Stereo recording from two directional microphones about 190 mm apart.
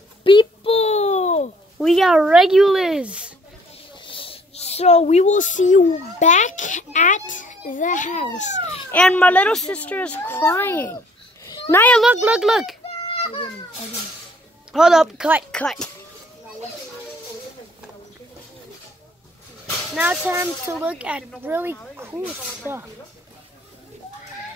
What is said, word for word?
People, we got regulars. So we will see you back at the house. And my little sister is crying. Naya, look, look, look. Hold up, cut, cut. Now time to look at really cool stuff.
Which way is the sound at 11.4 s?
20° left (ahead or behind).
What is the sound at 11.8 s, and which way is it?
Speech, 5° left (ahead or behind).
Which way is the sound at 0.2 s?
25° left (ahead or behind).